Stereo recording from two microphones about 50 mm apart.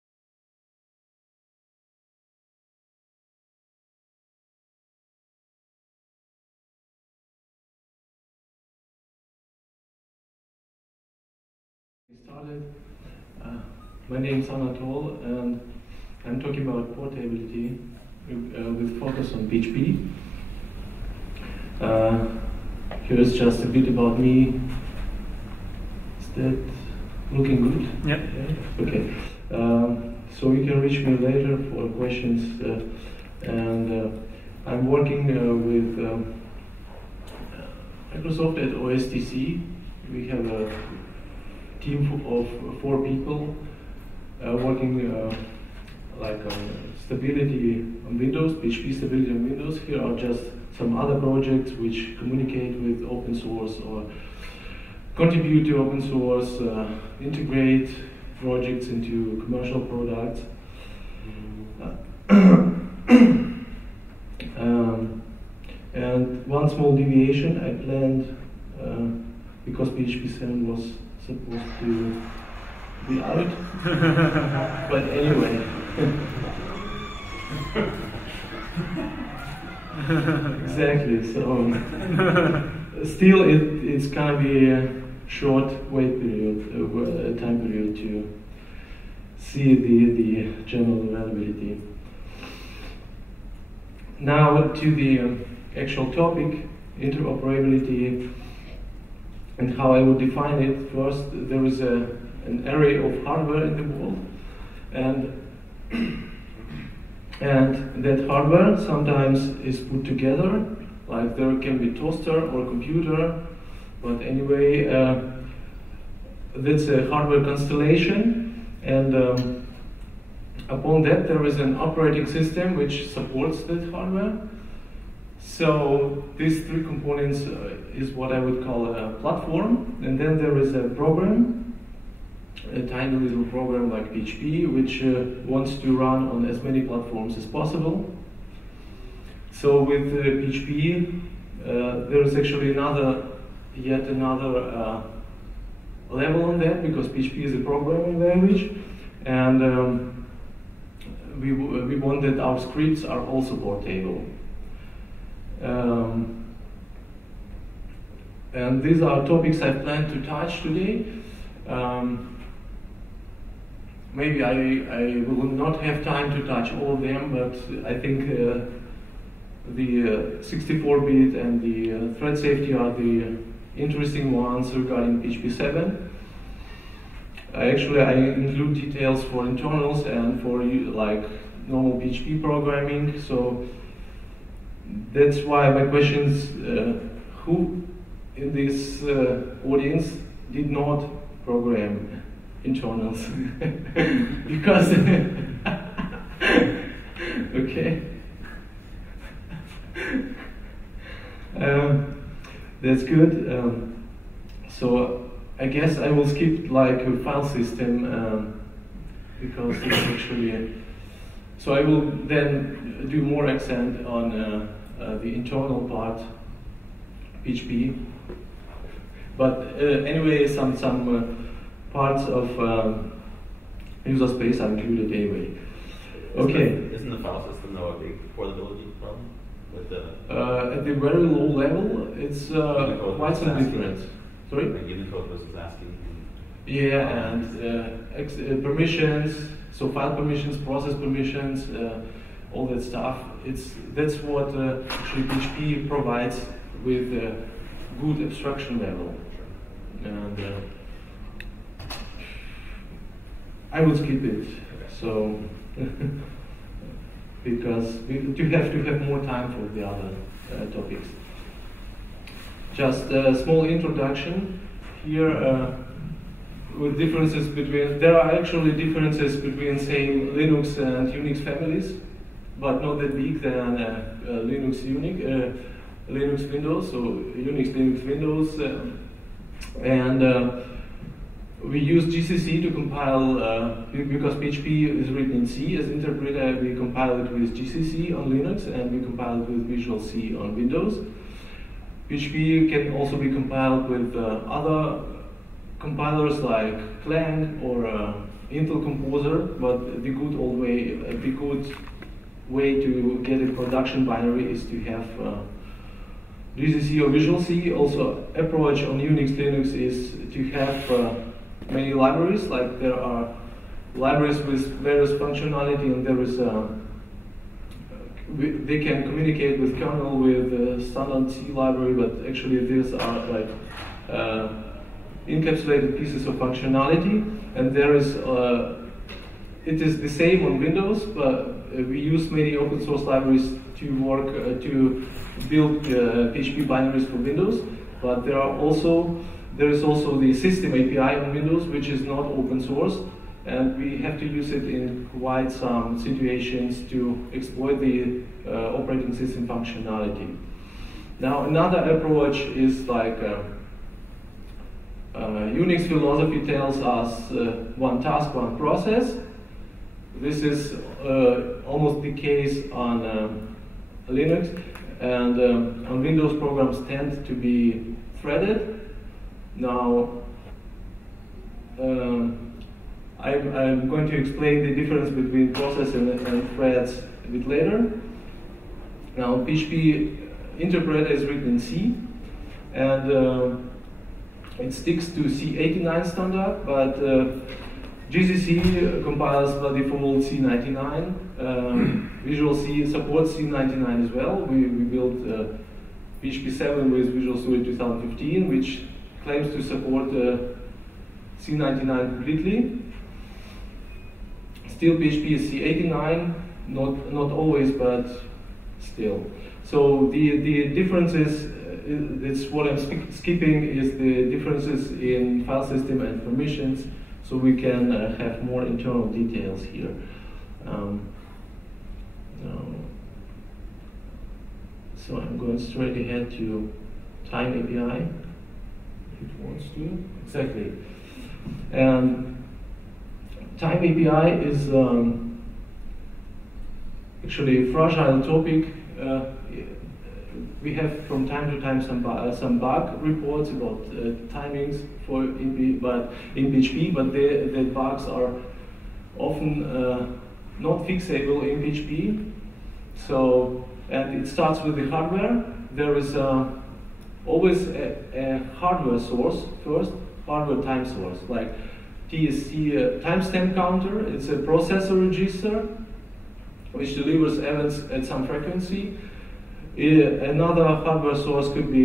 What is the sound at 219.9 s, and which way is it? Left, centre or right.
A man's voice, right.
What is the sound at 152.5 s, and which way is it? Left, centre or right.
A man's voice, right.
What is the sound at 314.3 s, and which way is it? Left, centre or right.
A man's voice, right.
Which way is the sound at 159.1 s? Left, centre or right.
Right.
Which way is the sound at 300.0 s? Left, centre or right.
Centre.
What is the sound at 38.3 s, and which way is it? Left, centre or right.
A man's voice, right.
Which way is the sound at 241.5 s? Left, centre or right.
Right.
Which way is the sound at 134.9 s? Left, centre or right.
Right.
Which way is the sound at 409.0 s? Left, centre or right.
Centre.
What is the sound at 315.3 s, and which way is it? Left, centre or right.
A man's voice, right.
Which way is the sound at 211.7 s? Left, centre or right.
Right.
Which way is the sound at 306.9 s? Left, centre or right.
Right.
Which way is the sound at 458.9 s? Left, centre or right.
Right.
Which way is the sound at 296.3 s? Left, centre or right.
Right.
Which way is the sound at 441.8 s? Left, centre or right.
Right.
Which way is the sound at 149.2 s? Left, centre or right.
Centre.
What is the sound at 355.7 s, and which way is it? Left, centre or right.
A man's voice, right.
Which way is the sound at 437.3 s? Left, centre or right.
Right.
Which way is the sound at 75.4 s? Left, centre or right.
Right.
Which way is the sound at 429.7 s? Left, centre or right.
Right.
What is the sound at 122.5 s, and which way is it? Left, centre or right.
A man's voice, right.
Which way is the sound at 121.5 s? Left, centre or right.
Right.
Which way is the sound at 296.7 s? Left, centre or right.
Centre.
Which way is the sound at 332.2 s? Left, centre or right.
Right.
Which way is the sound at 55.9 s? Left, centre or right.
Right.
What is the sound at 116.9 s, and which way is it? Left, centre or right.
A man's voice, right.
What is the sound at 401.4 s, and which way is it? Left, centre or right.
A man's voice, right.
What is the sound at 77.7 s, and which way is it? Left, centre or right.
Speech, right.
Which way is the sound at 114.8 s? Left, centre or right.
Centre.